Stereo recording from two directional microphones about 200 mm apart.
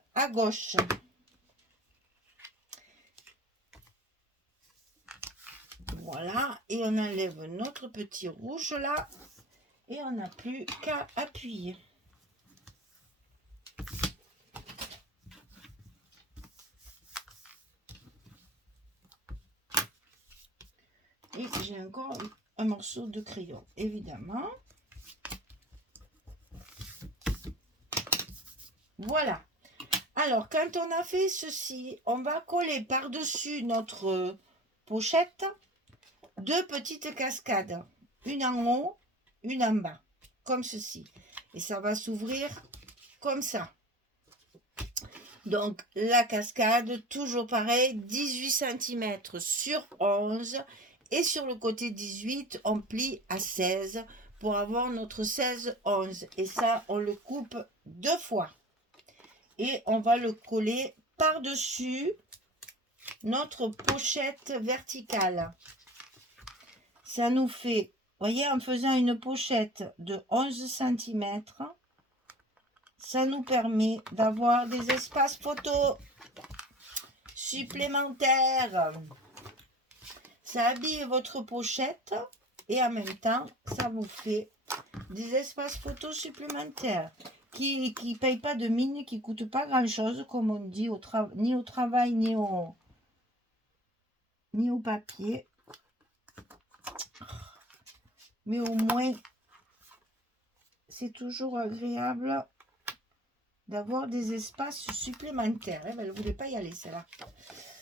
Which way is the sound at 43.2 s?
40° right (ahead or behind).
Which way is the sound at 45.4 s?
40° right (ahead or behind).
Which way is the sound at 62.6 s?
5° right (ahead or behind).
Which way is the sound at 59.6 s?
40° right (ahead or behind).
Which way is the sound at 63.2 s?
40° right (ahead or behind).